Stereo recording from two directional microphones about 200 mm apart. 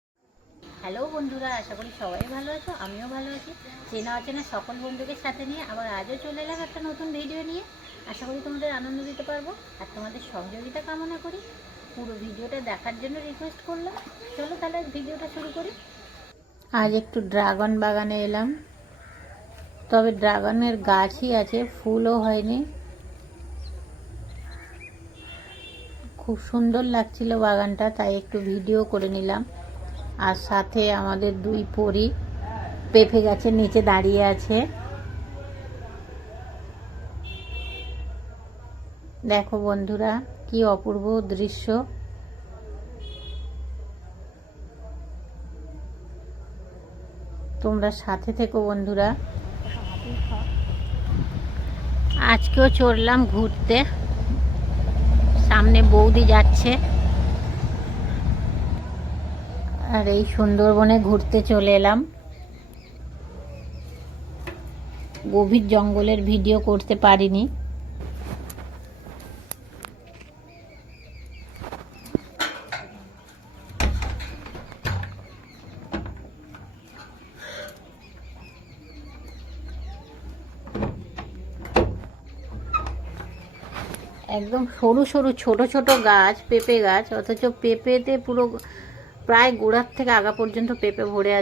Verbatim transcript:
Hello বন্ধুরা, আশা করি সবাই ভালো আছো, আমিও ভালো আছি। চেনা অচেনা সকল বন্ধুদের সাথে নিয়ে আবার আজও চলে এলাম একটা নতুন ভিডিও নিয়ে। আশা করি তোমাদের আনন্দ দিতে পারবো আর তোমাদের সহযোগিতা কামনা করি। পুরো ভিডিওটা দেখার জন্য রিকোয়েস্ট করলাম। চলো তাহলে ভিডিওটা শুরু করি। আজ একটু ড্রাগন বাগানে এলাম, তবে ড্রাগনের গাছই আছে, ফুলও হয়নি। খুব সুন্দর লাগছিল বাগানটা, তাই একটু ভিডিও করে নিলাম। আর সাথে আমাদের দুই পরী পেঁপে গাছের নিচে দাঁড়িয়ে আছে। দেখো বন্ধুরা, কি অপূর্ব দৃশ্য। তোমরা সাথে থেকো বন্ধুরা। আজকেও চললাম ঘুরতে, সামনে বৌদি যাচ্ছে আর এই সুন্দরবনে ঘুরতে চলে এলাম। গভীর জঙ্গলের ভিডিও করতে পারিনি। একদম সরু সরু ছোট ছোট গাছ, পেঁপে গাছ, অথচ পেঁপেতে পুরো প্রায় গোড়ার থেকে আগা পর্যন্ত পেঁপে ভরে আছে।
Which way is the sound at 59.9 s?
15° right (ahead or behind).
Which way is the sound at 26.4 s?
15° right (ahead or behind).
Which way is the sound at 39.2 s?
15° right (ahead or behind).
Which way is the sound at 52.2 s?
10° right (ahead or behind).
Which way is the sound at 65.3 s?
25° right (ahead or behind).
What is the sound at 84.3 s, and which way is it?
Speech, 15° right (ahead or behind).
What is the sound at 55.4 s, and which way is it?
Speech, centre (ahead or behind).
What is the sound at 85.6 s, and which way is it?
Speech, 15° right (ahead or behind).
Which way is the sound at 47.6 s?
15° right (ahead or behind).